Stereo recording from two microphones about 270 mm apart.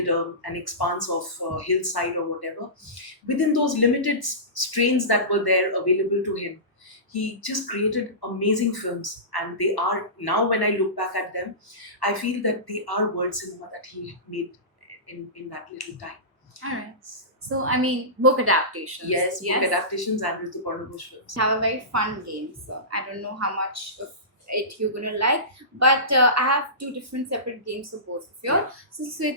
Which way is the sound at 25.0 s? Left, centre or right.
Right.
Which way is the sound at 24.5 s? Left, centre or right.
Right.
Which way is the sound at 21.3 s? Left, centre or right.
Right.